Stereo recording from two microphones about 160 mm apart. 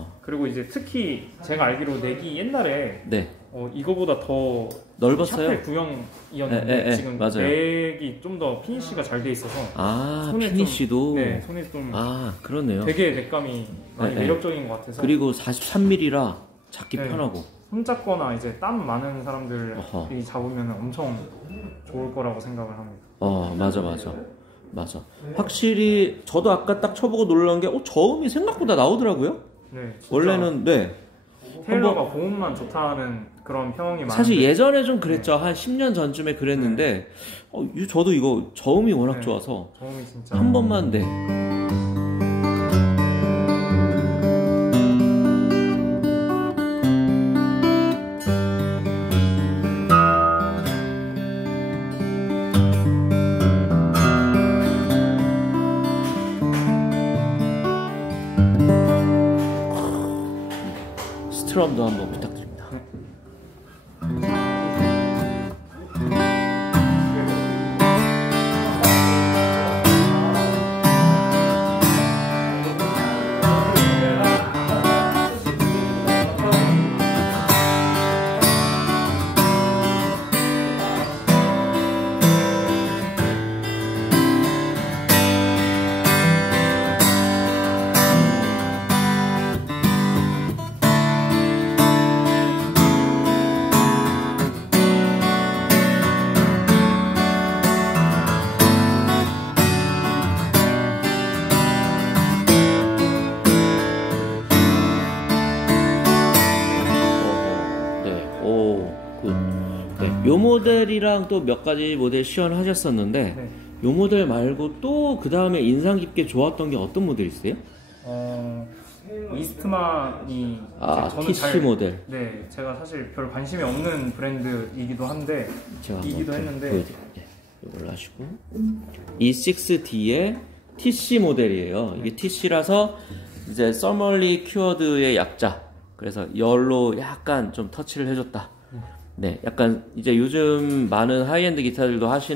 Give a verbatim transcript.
그리고 이제 특히 제가 알기로 넥이 옛날에 네. 어, 이거보다 더 넓었어요. 샤펠 구형이었는데 네, 네, 지금 맞아요. 넥이 좀 더 피니쉬가 잘 돼 있어서 아 손에 피니쉬도 좀, 네, 손에 좀 아 그러네요. 되게 넥감이 많이 네, 매력적인 것 같아서 그리고 사십삼 밀리미터라 잡기 네, 편하고 손잡거나 이제 땀 많은 사람들이 어허. 잡으면 엄청 좋을 거라고 생각을 합니다. 어 맞아 맞아 맞아. 확실히 저도 아까 딱 쳐보고 놀란 게 어, 저음이 생각보다 나오더라고요. 네, 원래는 네 테일러가 한번... 고음만 좋다는 그런 평이 많은데 사실 예전에 좀 그랬죠. 네. 한 십 년 전쯤에 그랬는데 네. 어, 저도 이거 저음이 워낙 네. 좋아서 저음이 진짜 한 번만 네. 스트럼도 한번 부탁드립니다. 요 모델이랑 또 몇 가지 모델 시연하셨었는데 네. 요 모델 말고 또 그 다음에 인상 깊게 좋았던 게 어떤 모델 있어요? 어... 이스트만이 아, 저는 티씨 잘, 모델 네, 제가 사실 별 관심이 없는 브랜드이기도 한데 이기도 했는데 보여드릴게요. 이걸 하시고 이 식스 디의 티씨 모델이에요. 이게 티씨라서 이제 서멀리 큐어드의 약자, 그래서 열로 약간 좀 터치를 해줬다. 네, 약간 이제 요즘 많은 하이엔드 기타들도 하시는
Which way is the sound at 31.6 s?
10° left (ahead or behind).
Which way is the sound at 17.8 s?
25° left (ahead or behind).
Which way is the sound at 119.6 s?
10° left (ahead or behind).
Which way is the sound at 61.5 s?
40° left (ahead or behind).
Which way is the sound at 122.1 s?
15° left (ahead or behind).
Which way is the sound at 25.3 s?
30° left (ahead or behind).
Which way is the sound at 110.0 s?
50° left (ahead or behind).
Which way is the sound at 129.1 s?
50° left (ahead or behind).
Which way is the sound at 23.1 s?
35° left (ahead or behind).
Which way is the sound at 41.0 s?
10° right (ahead or behind).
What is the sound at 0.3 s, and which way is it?
Speech, 10° left (ahead or behind).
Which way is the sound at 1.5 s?
30° left (ahead or behind).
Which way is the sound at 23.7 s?
35° left (ahead or behind).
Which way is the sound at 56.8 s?
Centre (ahead or behind).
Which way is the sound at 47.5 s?
Centre (ahead or behind).